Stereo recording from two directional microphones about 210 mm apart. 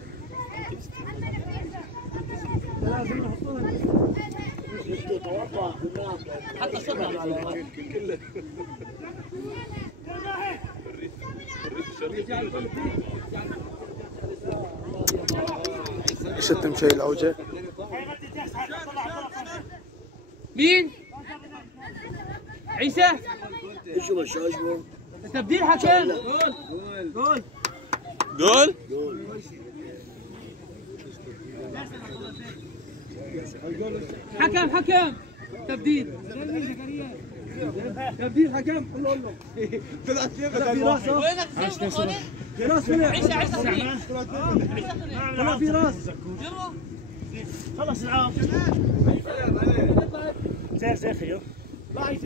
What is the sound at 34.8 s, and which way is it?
A man's voice, 45° right (ahead or behind).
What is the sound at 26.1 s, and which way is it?
Chop, 50° right (ahead or behind).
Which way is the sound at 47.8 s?
35° right (ahead or behind).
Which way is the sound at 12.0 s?
50° right (ahead or behind).